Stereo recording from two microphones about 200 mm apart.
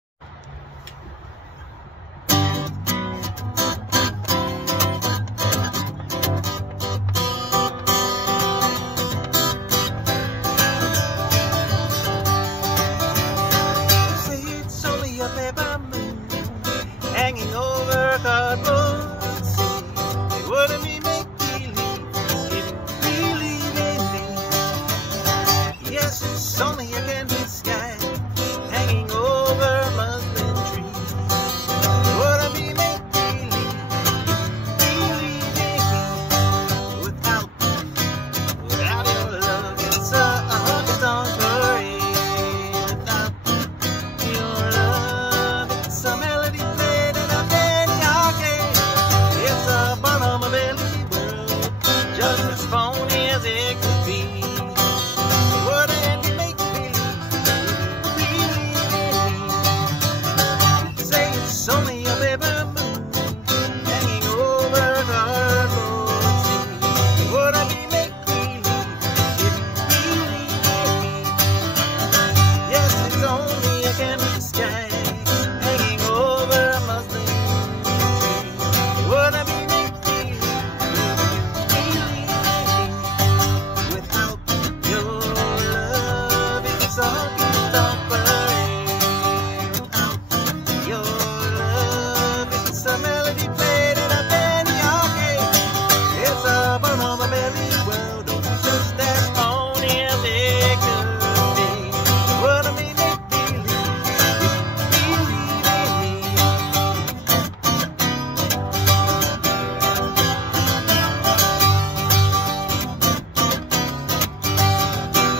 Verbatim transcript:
Hanging over a cardboard sea. It wouldn't be make-believe, it really made me. Yes, it's only a candy sky hanging over a muslin tree. It wouldn't be make-believe, it really made me. Without, without your love, it's a, a honky-tonk parade. Without your love, it's a melody played. Just as phony as it could be. Wouldn't it make believe, really, really? Say it's only a paper moon hanging over a cardboard sea. Wouldn't it make believe, it really, really? Yes, it's only a candy sky hanging over a muslin tree. Wouldn't it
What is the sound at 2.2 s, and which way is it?
Music, 15° right (ahead or behind).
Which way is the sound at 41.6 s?
Centre (ahead or behind).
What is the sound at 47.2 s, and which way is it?
Music, 20° right (ahead or behind).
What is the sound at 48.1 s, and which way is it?
Music, centre (ahead or behind).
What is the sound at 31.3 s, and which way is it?
Music, 15° right (ahead or behind).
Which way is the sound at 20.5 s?
5° right (ahead or behind).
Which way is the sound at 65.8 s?
15° right (ahead or behind).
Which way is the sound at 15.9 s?
15° right (ahead or behind).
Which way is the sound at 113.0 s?
20° right (ahead or behind).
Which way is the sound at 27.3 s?
15° right (ahead or behind).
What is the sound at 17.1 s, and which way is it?
Music, centre (ahead or behind).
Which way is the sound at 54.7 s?
15° right (ahead or behind).